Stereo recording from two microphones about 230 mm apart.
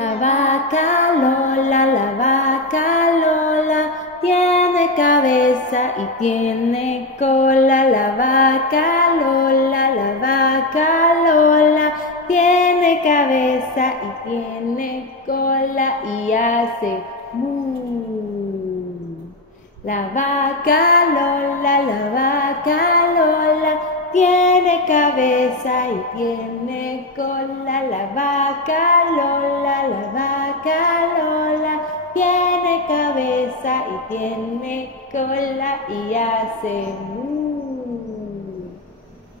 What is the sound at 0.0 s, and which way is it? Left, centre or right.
Music, left.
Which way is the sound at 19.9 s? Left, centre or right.
Left.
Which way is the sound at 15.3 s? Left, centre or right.
Left.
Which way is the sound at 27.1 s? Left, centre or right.
Left.